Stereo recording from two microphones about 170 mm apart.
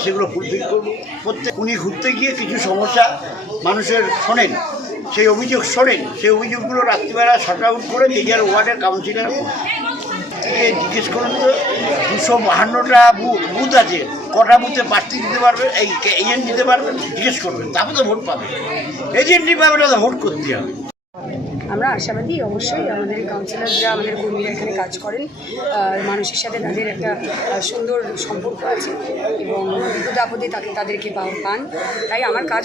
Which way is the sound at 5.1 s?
15° left (ahead or behind).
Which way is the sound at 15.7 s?
15° left (ahead or behind).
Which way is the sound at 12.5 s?
10° left (ahead or behind).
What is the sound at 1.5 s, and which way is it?
A man's voice, 15° left (ahead or behind).